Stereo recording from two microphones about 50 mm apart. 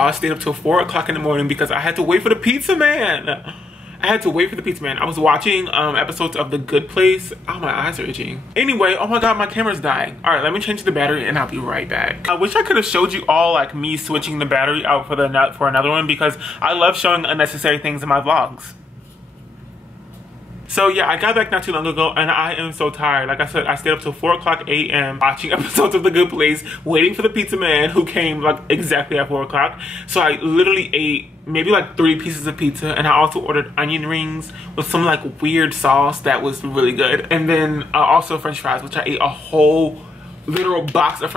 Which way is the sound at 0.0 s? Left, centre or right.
Centre.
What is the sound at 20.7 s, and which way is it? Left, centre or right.
A man's voice, centre.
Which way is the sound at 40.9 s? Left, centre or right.
Centre.